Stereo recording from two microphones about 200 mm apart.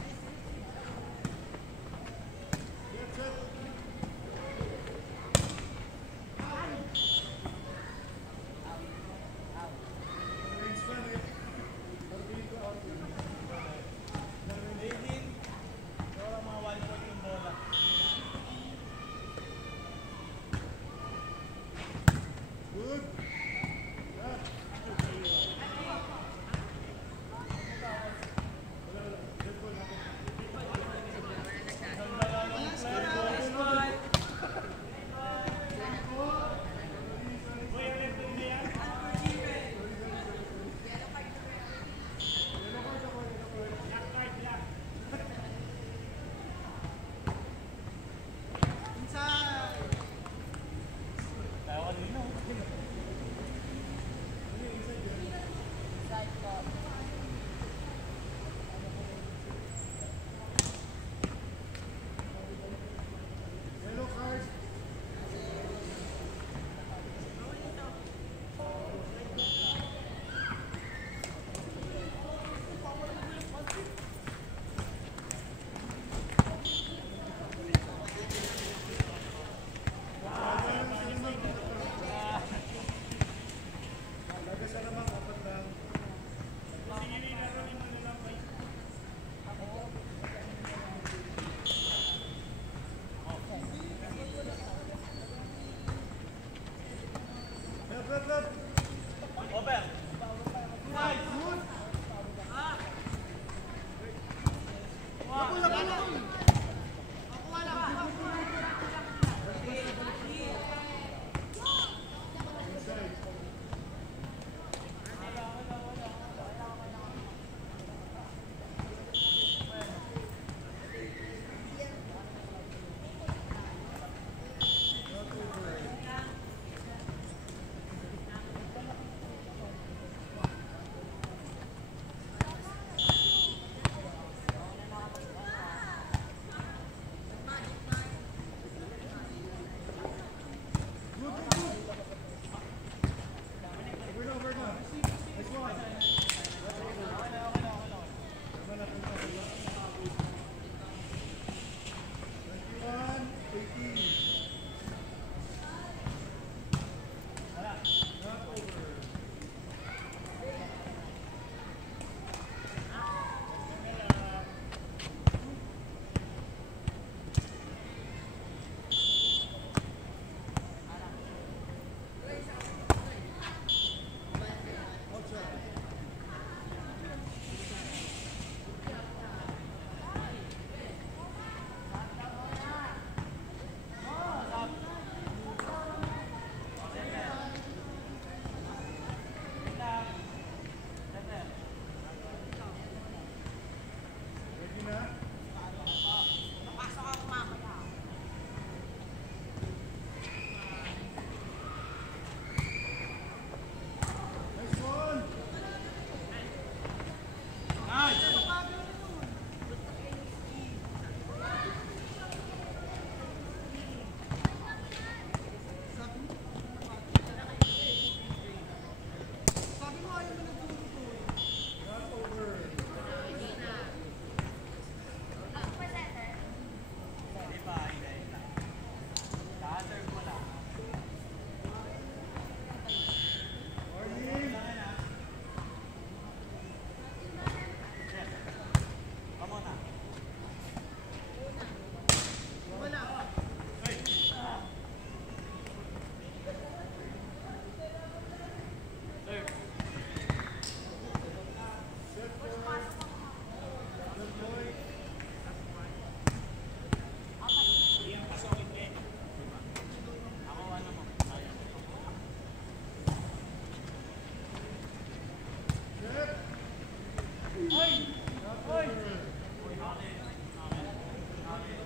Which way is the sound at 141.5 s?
Centre (ahead or behind).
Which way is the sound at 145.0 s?
10° right (ahead or behind).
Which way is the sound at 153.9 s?
20° left (ahead or behind).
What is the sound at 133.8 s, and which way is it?
Basketball bounce, 5° right (ahead or behind).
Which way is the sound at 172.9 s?
5° right (ahead or behind).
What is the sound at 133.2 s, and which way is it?
Smoke detector, 20° left (ahead or behind).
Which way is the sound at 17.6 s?
20° left (ahead or behind).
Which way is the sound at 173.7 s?
20° left (ahead or behind).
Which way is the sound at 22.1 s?
5° left (ahead or behind).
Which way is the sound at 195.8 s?
20° left (ahead or behind).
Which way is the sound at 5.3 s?
Centre (ahead or behind).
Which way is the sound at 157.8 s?
20° left (ahead or behind).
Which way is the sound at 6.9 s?
20° left (ahead or behind).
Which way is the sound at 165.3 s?
30° right (ahead or behind).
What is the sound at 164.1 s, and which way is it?
Basketball bounce, 5° right (ahead or behind).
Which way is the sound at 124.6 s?
20° left (ahead or behind).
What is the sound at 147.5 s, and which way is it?
Basketball bounce, 5° left (ahead or behind).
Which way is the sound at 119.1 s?
20° left (ahead or behind).